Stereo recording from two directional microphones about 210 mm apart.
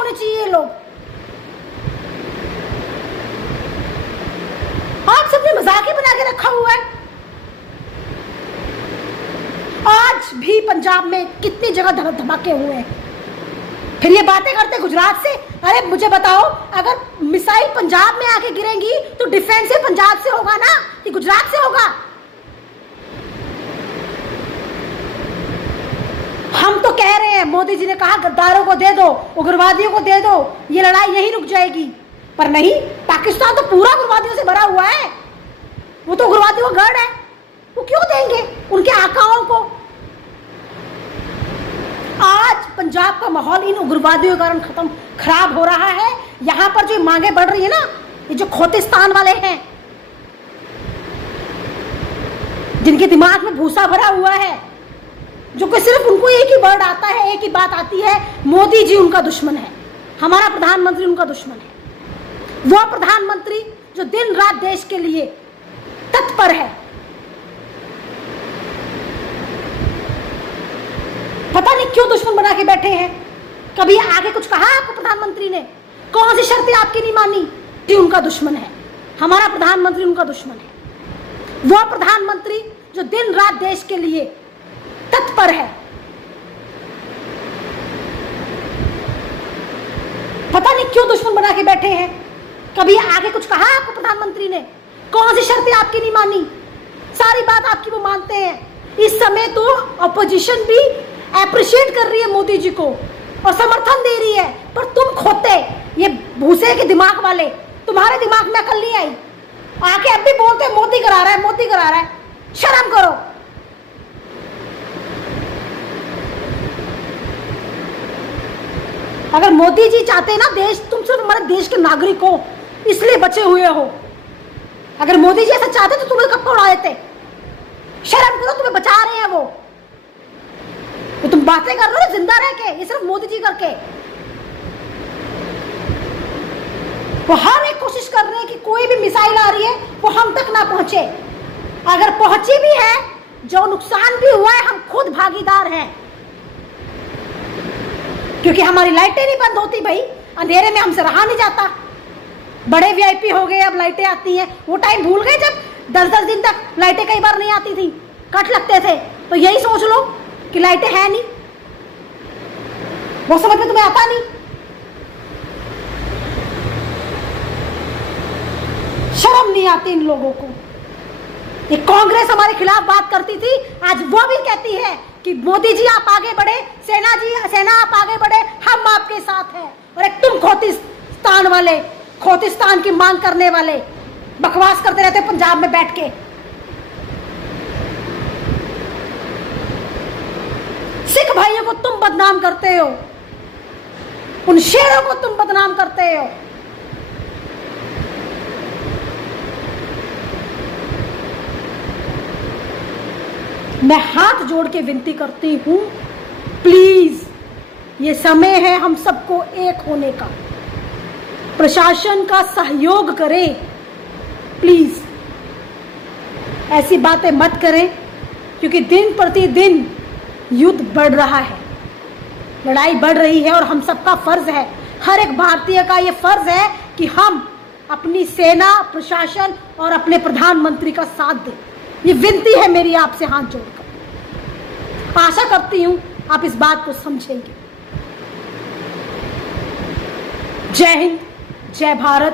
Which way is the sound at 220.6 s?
20° right (ahead or behind).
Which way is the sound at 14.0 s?
20° right (ahead or behind).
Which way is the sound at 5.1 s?
15° right (ahead or behind).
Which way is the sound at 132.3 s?
20° right (ahead or behind).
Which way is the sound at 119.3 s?
15° right (ahead or behind).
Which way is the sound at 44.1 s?
20° right (ahead or behind).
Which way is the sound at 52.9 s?
20° right (ahead or behind).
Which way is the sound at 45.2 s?
15° right (ahead or behind).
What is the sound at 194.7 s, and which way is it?
A woman's voice, 20° right (ahead or behind).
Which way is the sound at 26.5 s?
20° right (ahead or behind).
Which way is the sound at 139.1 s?
15° right (ahead or behind).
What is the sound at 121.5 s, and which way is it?
A woman's voice, 20° right (ahead or behind).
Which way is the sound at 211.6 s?
20° right (ahead or behind).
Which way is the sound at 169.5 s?
20° left (ahead or behind).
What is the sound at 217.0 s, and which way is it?
A woman's voice, 20° right (ahead or behind).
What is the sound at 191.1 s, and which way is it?
A woman's voice, 20° right (ahead or behind).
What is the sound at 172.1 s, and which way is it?
A woman's voice, 20° right (ahead or behind).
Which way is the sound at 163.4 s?
20° right (ahead or behind).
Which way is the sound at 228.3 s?
20° right (ahead or behind).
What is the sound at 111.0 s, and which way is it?
A woman's voice, 15° right (ahead or behind).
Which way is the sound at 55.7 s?
20° right (ahead or behind).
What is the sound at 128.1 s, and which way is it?
A woman's voice, 20° right (ahead or behind).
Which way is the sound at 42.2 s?
15° right (ahead or behind).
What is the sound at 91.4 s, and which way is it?
A woman's voice, 20° right (ahead or behind).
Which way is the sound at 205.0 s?
20° left (ahead or behind).